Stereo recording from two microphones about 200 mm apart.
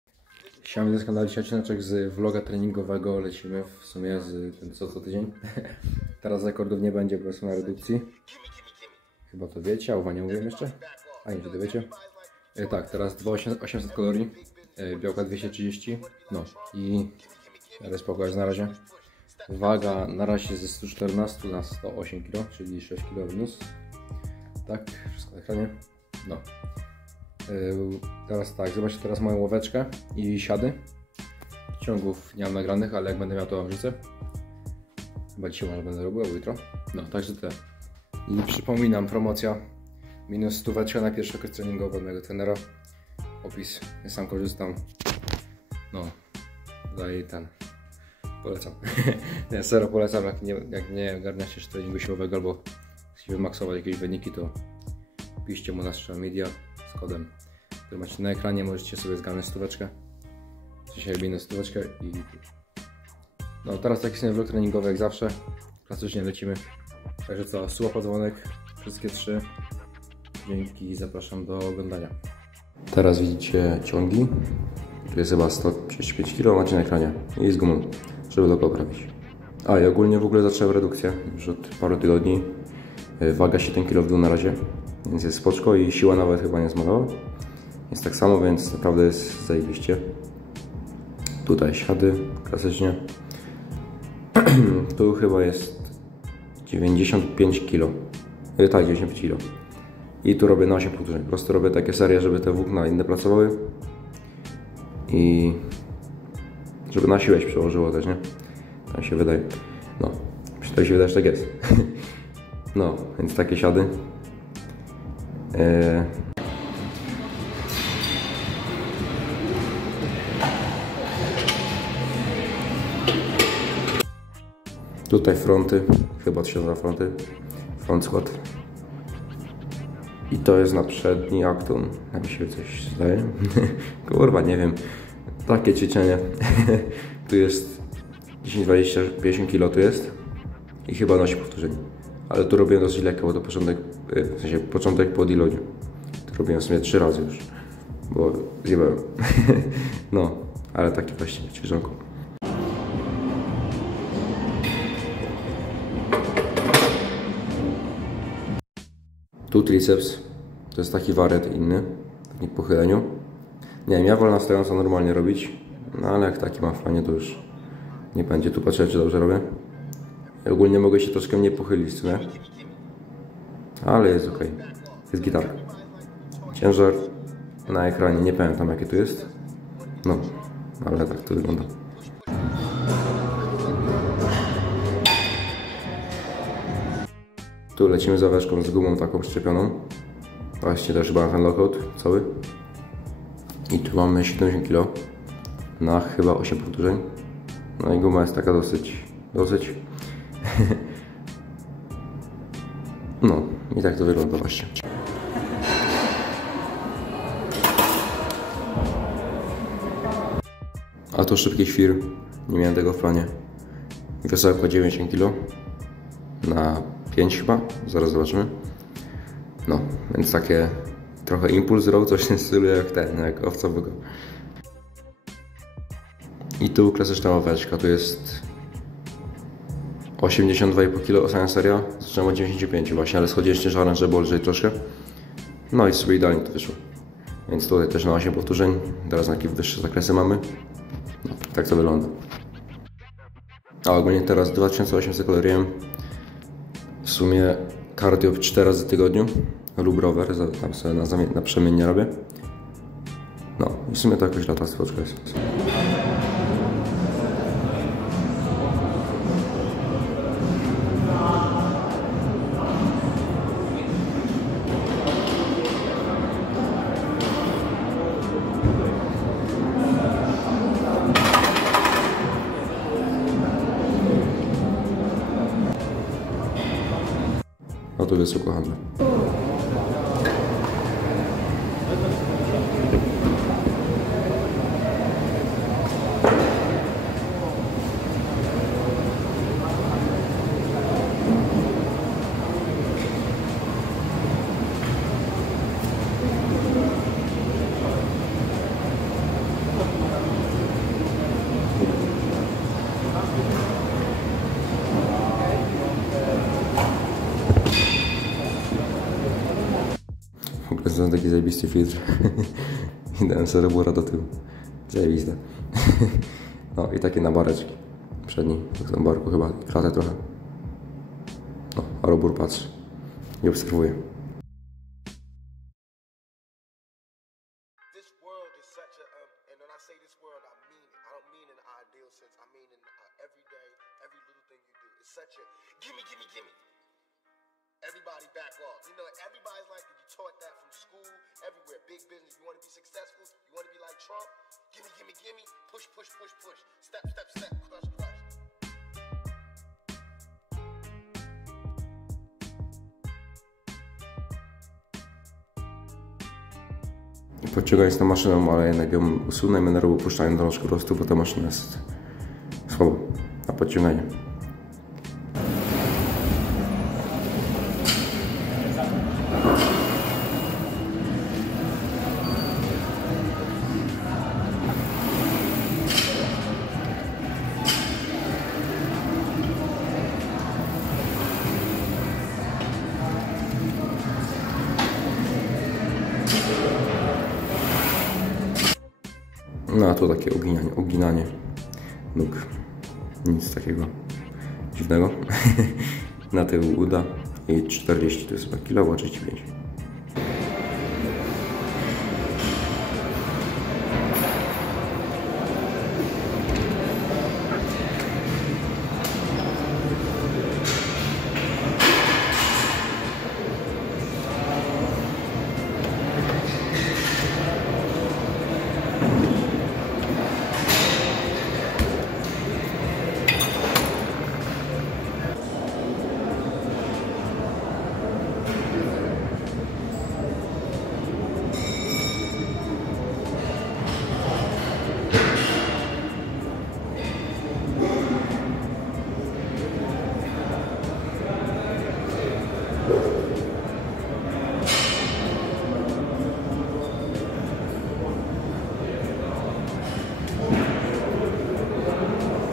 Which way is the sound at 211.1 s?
20° left (ahead or behind).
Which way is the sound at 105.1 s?
10° left (ahead or behind).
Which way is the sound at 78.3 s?
15° left (ahead or behind).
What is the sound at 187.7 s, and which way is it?
Speech, 20° left (ahead or behind).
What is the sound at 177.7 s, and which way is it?
Speech, 10° left (ahead or behind).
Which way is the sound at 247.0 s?
10° left (ahead or behind).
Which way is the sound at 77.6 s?
5° left (ahead or behind).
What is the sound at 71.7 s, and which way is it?
Speech, 10° right (ahead or behind).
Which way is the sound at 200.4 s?
10° left (ahead or behind).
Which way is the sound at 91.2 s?
15° left (ahead or behind).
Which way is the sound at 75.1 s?
15° left (ahead or behind).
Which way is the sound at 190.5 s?
15° left (ahead or behind).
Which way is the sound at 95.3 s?
10° left (ahead or behind).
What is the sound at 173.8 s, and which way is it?
Speech, 10° left (ahead or behind).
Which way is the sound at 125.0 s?
20° left (ahead or behind).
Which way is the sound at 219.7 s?
5° left (ahead or behind).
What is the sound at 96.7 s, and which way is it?
Speech, 5° left (ahead or behind).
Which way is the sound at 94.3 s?
15° left (ahead or behind).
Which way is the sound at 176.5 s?
10° left (ahead or behind).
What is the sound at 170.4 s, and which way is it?
Speech, 5° left (ahead or behind).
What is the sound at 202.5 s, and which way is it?
Music, centre (ahead or behind).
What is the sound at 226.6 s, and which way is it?
Speech, 15° left (ahead or behind).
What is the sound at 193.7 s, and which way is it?
Speech, 10° left (ahead or behind).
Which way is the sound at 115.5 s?
10° left (ahead or behind).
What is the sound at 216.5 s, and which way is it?
Speech, 10° left (ahead or behind).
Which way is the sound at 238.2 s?
5° left (ahead or behind).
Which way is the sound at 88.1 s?
10° left (ahead or behind).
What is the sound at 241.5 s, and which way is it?
Speech, 15° left (ahead or behind).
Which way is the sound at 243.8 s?
15° left (ahead or behind).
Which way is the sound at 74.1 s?
Centre (ahead or behind).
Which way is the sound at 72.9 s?
25° left (ahead or behind).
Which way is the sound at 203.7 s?
20° left (ahead or behind).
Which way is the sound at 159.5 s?
20° left (ahead or behind).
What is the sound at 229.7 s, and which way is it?
Speech, 5° left (ahead or behind).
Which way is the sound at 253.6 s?
10° left (ahead or behind).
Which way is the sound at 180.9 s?
15° left (ahead or behind).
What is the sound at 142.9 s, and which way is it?
A man's voice, 5° left (ahead or behind).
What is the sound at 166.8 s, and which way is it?
A man's voice, 5° left (ahead or behind).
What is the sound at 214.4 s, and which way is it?
Speech, 15° left (ahead or behind).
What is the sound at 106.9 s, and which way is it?
Speech, 10° left (ahead or behind).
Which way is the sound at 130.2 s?
10° left (ahead or behind).